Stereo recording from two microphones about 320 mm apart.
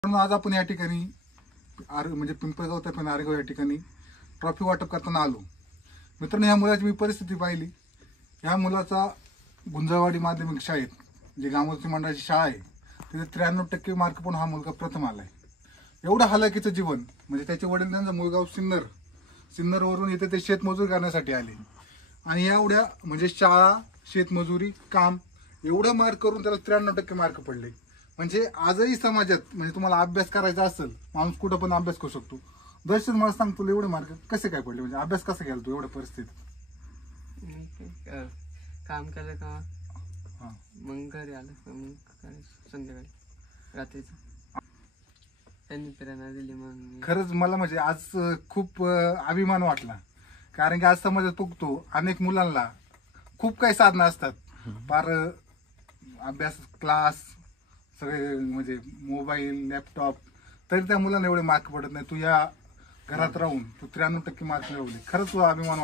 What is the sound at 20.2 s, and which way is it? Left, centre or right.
A man's voice, centre.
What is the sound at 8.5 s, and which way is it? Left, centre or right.
A man's voice, centre.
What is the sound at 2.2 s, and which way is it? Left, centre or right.
A man's voice, centre.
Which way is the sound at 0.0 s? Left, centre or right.
Centre.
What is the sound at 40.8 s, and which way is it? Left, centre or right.
Speech, centre.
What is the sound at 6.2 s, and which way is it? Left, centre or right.
A man's voice, left.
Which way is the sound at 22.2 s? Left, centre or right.
Left.